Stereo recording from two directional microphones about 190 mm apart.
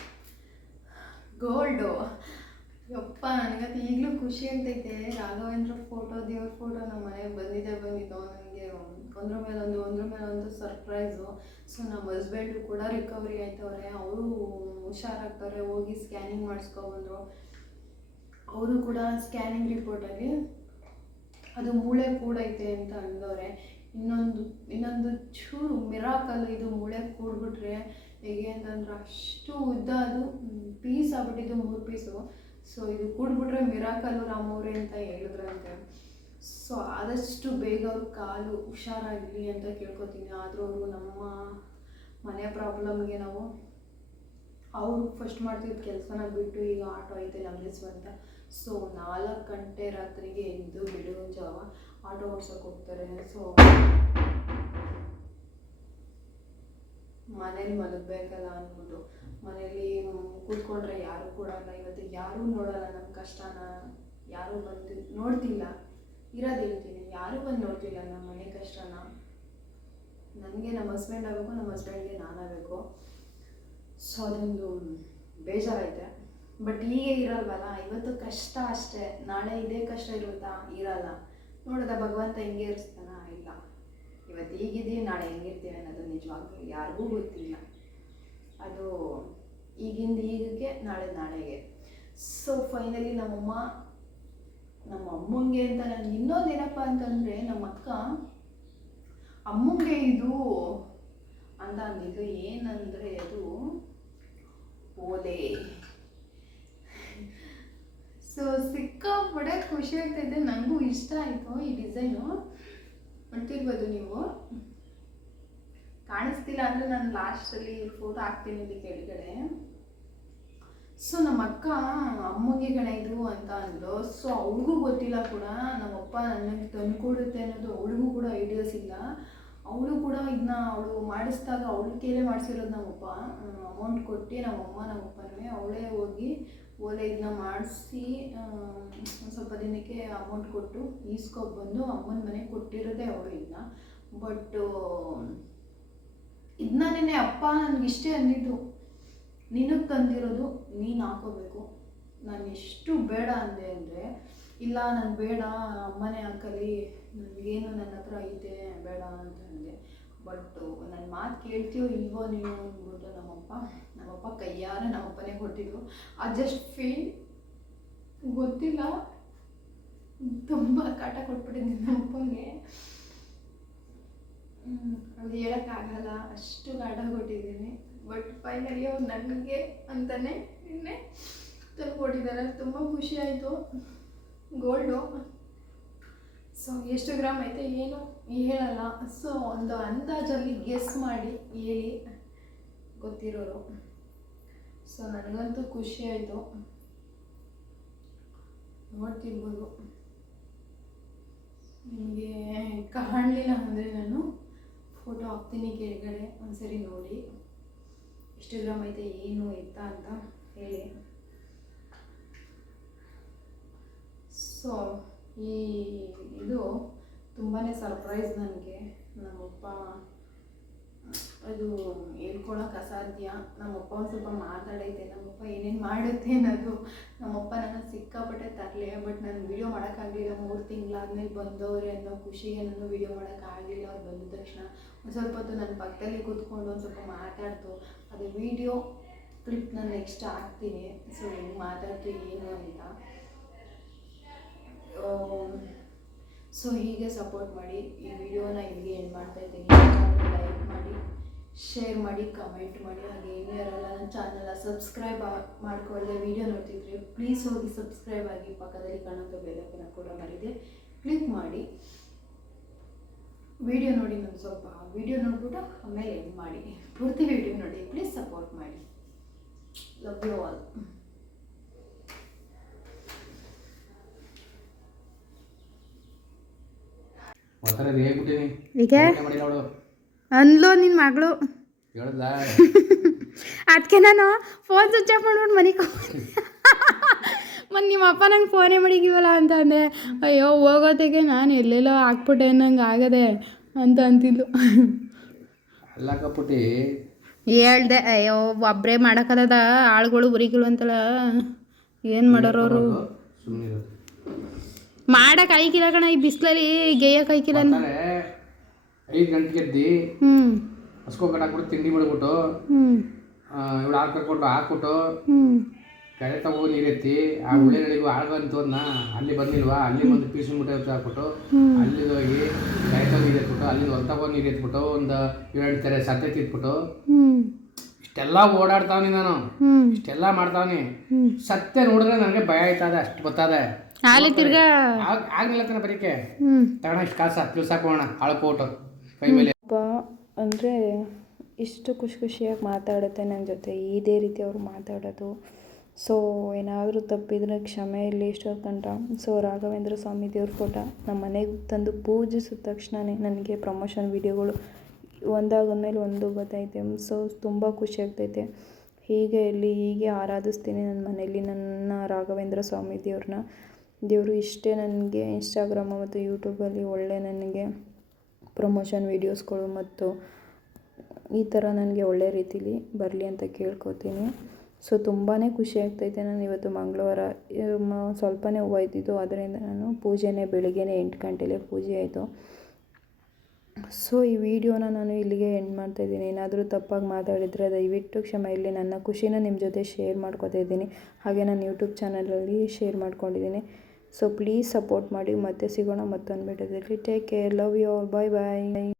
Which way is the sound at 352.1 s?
15° right (ahead or behind).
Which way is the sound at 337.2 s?
35° right (ahead or behind).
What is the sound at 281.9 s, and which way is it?
Speech, 30° right (ahead or behind).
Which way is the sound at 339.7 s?
5° right (ahead or behind).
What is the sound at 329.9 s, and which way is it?
A woman's voice, 20° right (ahead or behind).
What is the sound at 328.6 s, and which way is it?
A woman's voice, 20° right (ahead or behind).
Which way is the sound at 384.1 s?
15° right (ahead or behind).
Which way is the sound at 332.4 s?
20° right (ahead or behind).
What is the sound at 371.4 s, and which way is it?
Speech, 15° right (ahead or behind).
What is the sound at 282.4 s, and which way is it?
Speech, centre (ahead or behind).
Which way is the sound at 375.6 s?
5° right (ahead or behind).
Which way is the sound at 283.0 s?
5° right (ahead or behind).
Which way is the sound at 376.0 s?
15° right (ahead or behind).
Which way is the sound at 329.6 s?
35° right (ahead or behind).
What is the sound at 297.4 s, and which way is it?
Speech, 15° right (ahead or behind).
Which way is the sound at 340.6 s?
Centre (ahead or behind).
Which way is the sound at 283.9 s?
10° right (ahead or behind).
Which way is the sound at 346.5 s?
5° right (ahead or behind).